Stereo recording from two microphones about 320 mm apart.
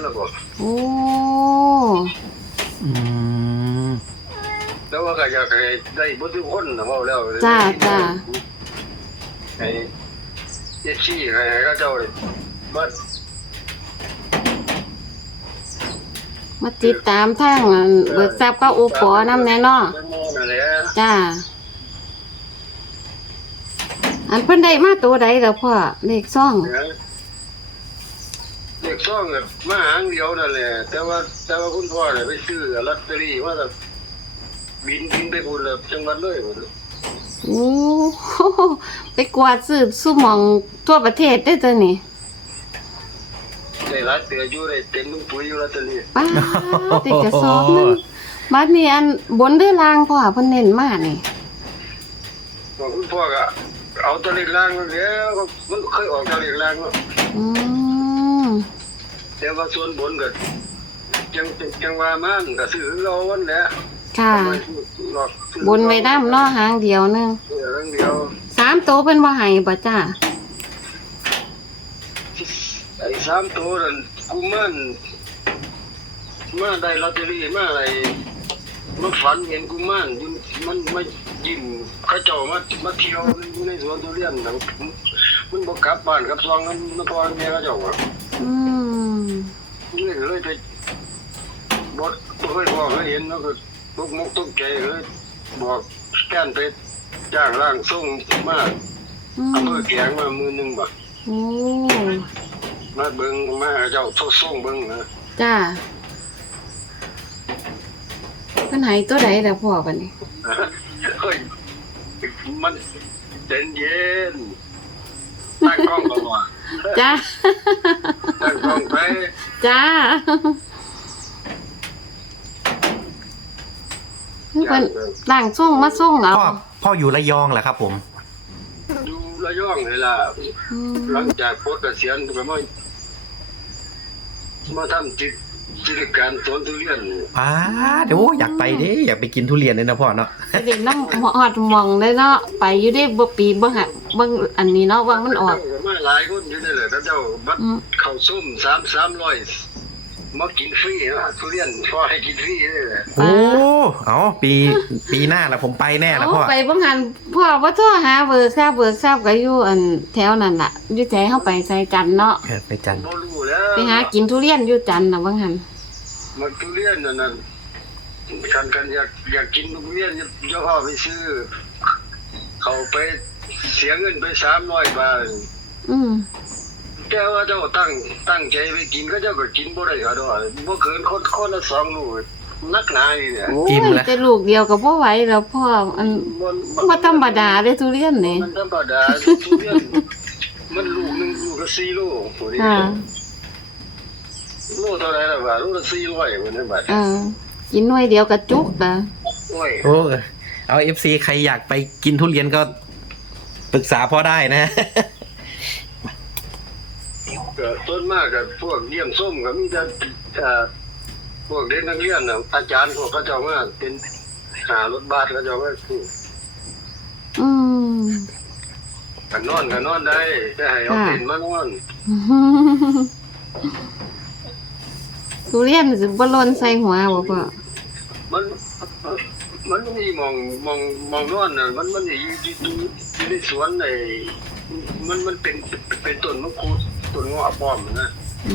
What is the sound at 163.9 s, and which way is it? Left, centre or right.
A woman's voice, centre.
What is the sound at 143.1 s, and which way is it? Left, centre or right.
A woman's voice, centre.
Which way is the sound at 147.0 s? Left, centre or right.
Centre.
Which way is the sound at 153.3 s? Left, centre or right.
Right.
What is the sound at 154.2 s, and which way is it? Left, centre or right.
A woman's voice, centre.